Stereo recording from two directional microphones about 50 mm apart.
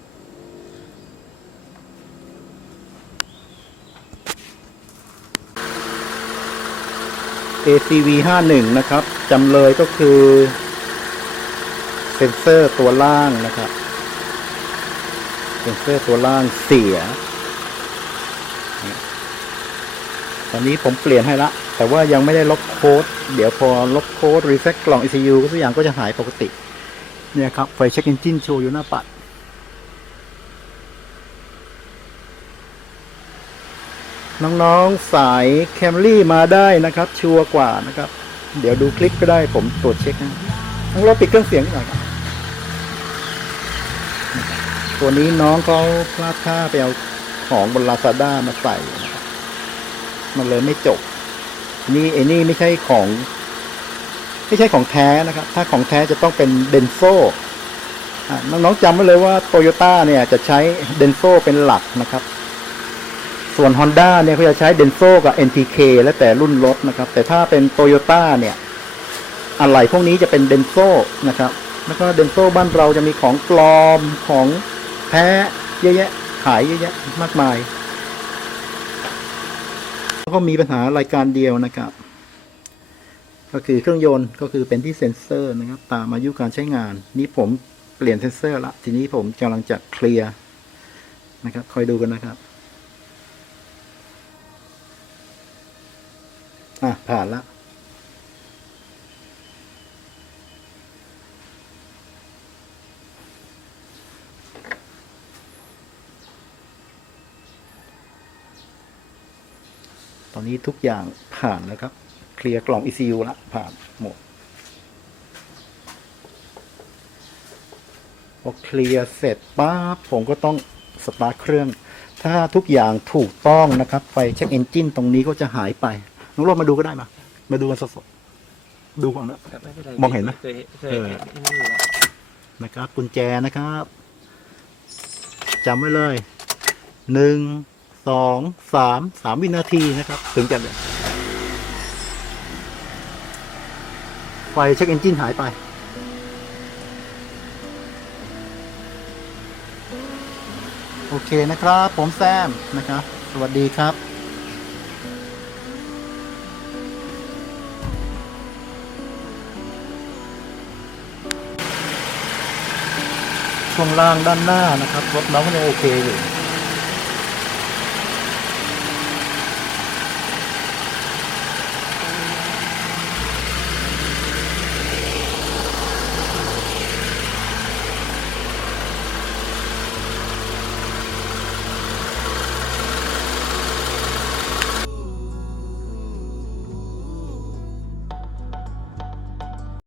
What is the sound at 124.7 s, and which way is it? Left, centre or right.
Speech, right.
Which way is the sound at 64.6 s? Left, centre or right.
Centre.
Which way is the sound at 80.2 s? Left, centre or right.
Centre.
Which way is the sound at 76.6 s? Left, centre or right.
Centre.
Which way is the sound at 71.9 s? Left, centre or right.
Centre.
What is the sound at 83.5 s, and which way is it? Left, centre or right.
Speech, centre.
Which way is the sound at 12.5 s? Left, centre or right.
Centre.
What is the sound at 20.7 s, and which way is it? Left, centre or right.
Speech, centre.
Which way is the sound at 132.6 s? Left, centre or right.
Centre.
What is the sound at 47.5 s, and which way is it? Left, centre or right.
Speech, centre.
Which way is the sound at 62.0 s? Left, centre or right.
Centre.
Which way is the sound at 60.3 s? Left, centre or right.
Right.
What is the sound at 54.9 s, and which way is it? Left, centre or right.
Speech, centre.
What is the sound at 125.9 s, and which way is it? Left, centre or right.
Speech, centre.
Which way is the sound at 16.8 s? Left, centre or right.
Left.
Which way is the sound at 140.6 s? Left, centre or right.
Left.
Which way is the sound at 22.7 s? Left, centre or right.
Left.